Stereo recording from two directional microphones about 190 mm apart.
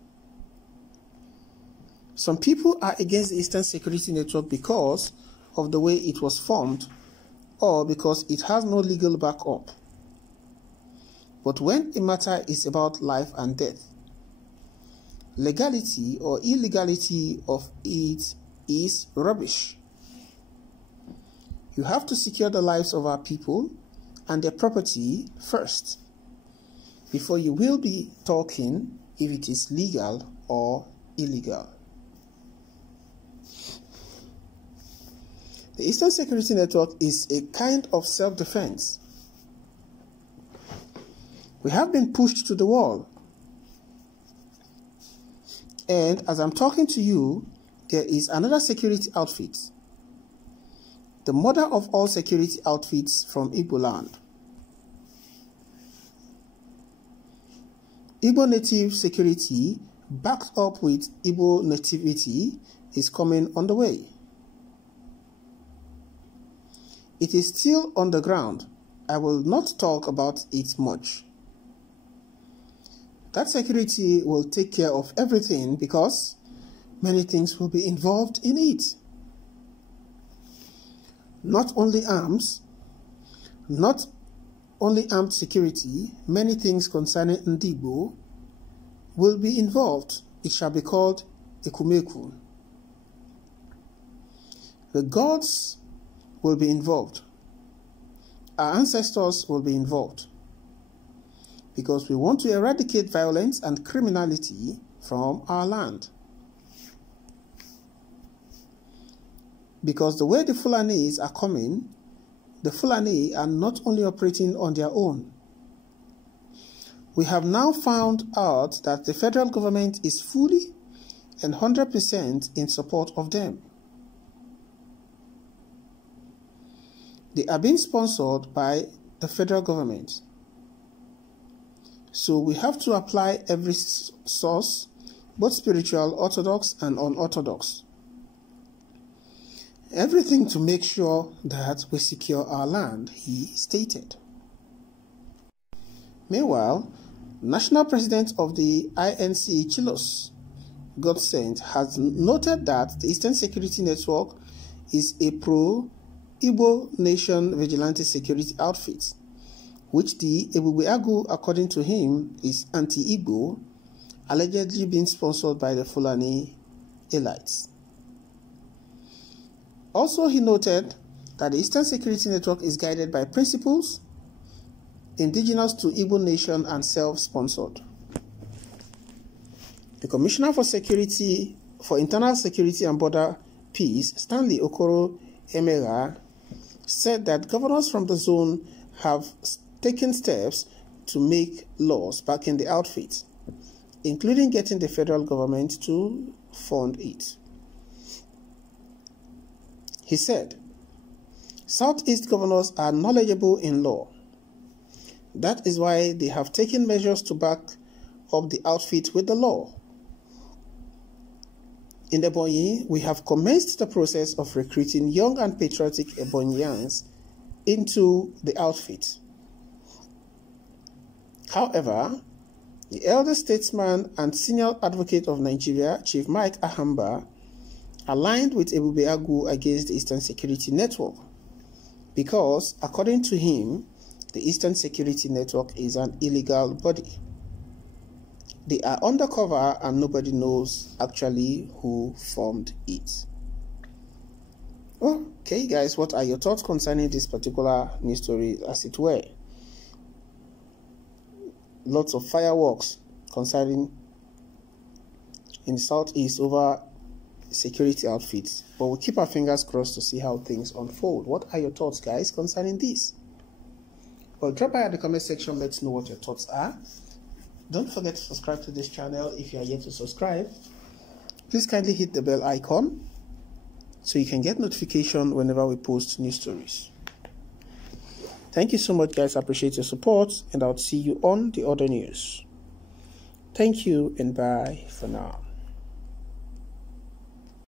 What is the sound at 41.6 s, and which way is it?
Speech, 10° left (ahead or behind).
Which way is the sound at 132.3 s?
15° left (ahead or behind).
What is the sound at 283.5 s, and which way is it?
Speech, 5° right (ahead or behind).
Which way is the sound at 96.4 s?
15° left (ahead or behind).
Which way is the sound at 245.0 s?
5° left (ahead or behind).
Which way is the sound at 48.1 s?
10° left (ahead or behind).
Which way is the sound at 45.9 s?
10° left (ahead or behind).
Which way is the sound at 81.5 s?
15° left (ahead or behind).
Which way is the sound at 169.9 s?
15° left (ahead or behind).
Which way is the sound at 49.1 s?
10° left (ahead or behind).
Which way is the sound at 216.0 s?
10° left (ahead or behind).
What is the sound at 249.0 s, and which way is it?
Speech, 20° left (ahead or behind).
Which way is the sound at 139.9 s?
10° left (ahead or behind).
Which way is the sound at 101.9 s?
15° left (ahead or behind).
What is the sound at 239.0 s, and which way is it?
Speech, 5° left (ahead or behind).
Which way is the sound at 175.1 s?
15° left (ahead or behind).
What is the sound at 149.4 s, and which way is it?
Speech, 5° right (ahead or behind).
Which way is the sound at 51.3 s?
10° left (ahead or behind).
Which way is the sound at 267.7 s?
25° left (ahead or behind).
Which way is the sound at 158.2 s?
15° left (ahead or behind).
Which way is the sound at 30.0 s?
35° left (ahead or behind).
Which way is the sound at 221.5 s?
5° left (ahead or behind).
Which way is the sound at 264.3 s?
20° left (ahead or behind).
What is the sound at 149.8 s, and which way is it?
Speech, 15° left (ahead or behind).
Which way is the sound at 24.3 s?
15° left (ahead or behind).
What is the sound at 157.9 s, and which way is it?
Speech, 5° right (ahead or behind).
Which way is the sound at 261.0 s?
15° left (ahead or behind).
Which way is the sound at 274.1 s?
10° left (ahead or behind).